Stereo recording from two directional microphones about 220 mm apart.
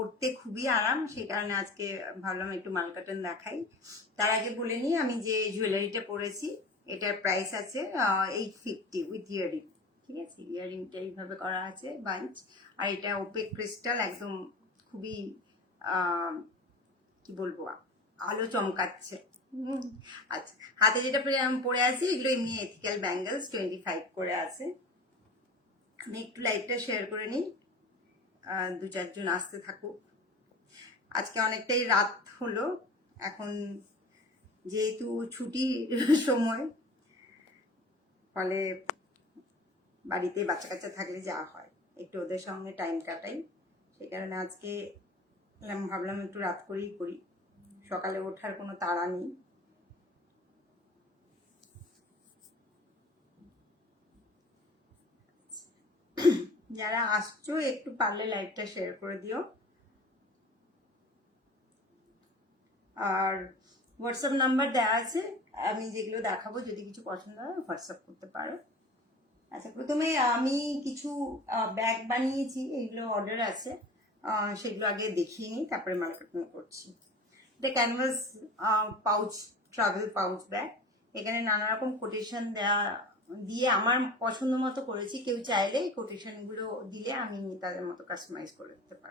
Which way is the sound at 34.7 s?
15° right (ahead or behind).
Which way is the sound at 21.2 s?
20° right (ahead or behind).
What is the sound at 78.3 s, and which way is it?
A woman's voice, 15° right (ahead or behind).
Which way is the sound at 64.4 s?
20° right (ahead or behind).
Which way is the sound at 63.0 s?
15° right (ahead or behind).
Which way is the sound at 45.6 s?
10° right (ahead or behind).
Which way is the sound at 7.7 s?
15° right (ahead or behind).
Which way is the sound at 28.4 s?
15° right (ahead or behind).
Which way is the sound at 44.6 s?
10° right (ahead or behind).